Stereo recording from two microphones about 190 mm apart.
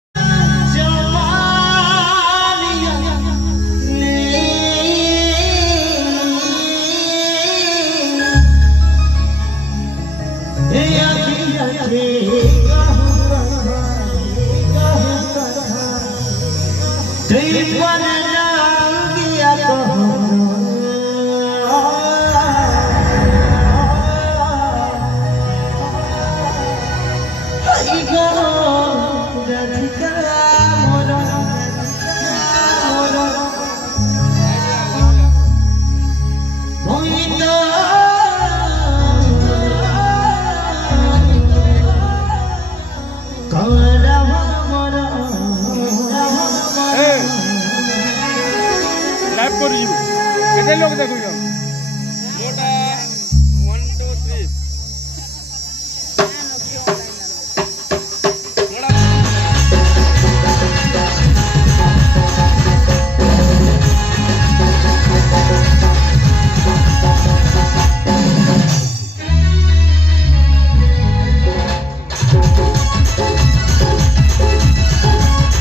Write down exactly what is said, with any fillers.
कितने लोग देखोगे मोटा वन टू थ्री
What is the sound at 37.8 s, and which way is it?
Music, 60° right (ahead or behind).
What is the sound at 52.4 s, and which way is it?
Music, 55° left (ahead or behind).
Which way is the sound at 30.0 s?
60° right (ahead or behind).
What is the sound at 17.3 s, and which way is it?
Music, 65° right (ahead or behind).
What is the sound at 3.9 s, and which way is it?
Music, 65° right (ahead or behind).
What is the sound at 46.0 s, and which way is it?
Music, 60° right (ahead or behind).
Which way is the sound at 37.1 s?
60° right (ahead or behind).